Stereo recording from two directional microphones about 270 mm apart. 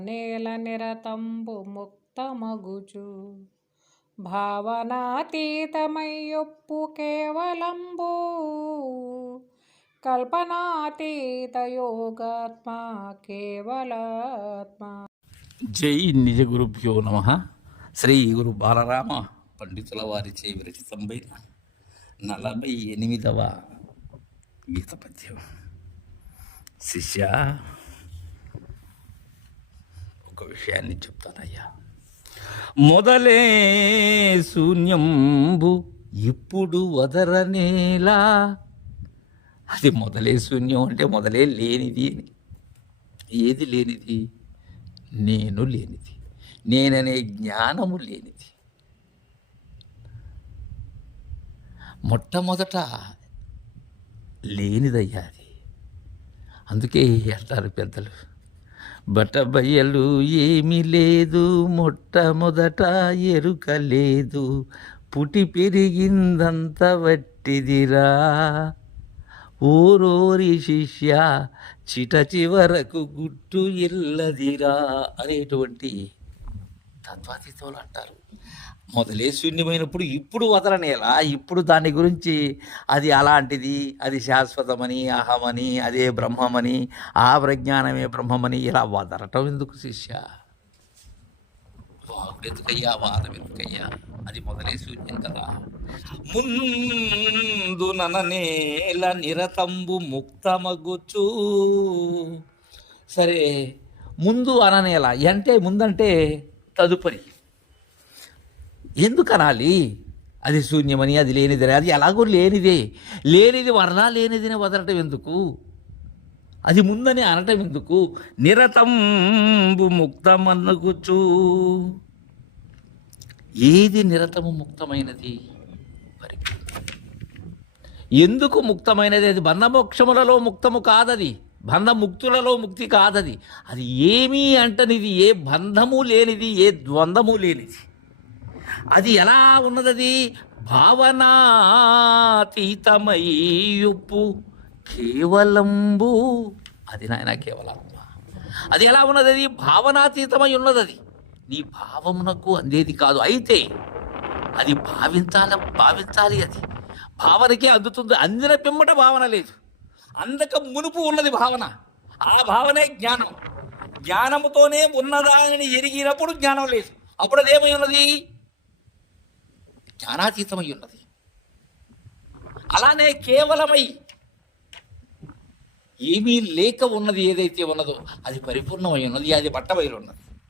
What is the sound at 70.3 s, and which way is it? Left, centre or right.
Speech, centre.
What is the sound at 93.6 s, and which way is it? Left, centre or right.
A man's voice, centre.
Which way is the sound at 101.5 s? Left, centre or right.
Left.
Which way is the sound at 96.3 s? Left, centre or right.
Left.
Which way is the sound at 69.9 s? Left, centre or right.
Left.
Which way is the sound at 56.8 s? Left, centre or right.
Centre.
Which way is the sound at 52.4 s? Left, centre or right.
Centre.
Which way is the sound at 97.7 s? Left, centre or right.
Centre.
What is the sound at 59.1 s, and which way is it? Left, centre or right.
Speech, centre.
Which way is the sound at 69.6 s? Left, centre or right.
Left.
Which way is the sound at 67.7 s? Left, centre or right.
Centre.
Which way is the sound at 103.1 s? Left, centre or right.
Left.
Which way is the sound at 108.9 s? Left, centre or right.
Centre.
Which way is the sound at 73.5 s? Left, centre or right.
Left.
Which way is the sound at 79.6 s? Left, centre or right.
Centre.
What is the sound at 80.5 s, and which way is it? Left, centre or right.
Speech, centre.